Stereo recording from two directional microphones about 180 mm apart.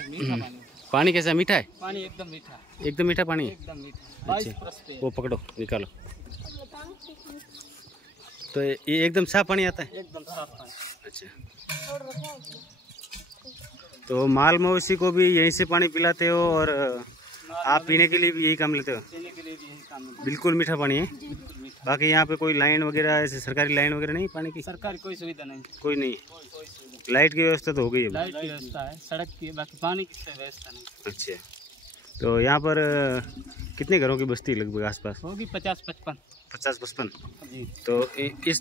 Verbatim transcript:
मीठा पानी। पानी कैसा मीठा है? पानी एकदम मीठा, एकदम मीठा पानी है, एकदम मीठा। अच्छा वो पकड़ो निकालो। तो ये एकदम साफ पानी आता है? एकदम साफ पानी। अच्छा तो माल मवेशी को भी यहीं से पानी पिलाते हो और आप पीने के लिए भी यही काम लेते हो? पीने के लिए भी यही काम लेते हो। बिल्कुल मीठा पानी है, बाकी यहाँ पे कोई लाइन वगैरह ऐसे सरकारी लाइन वगैरह नहीं पानी की? सरकारी कोई सुविधा नहीं, कोई नहीं है। लाइट की व्यवस्था तो हो गई है? लाइट की व्यवस्था है, सड़क की, बाकी पानी की व्यवस्था नहीं। अच्छा तो यहाँ पर कितने घरों की बस्ती लगभग आसपास होगी? पचास पचपन। पचास पचपन जी। तो इस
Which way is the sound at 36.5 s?
15° left (ahead or behind).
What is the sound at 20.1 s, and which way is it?
Speech, 15° left (ahead or behind).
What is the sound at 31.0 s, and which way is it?
Speech, 15° left (ahead or behind).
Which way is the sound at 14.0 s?
15° left (ahead or behind).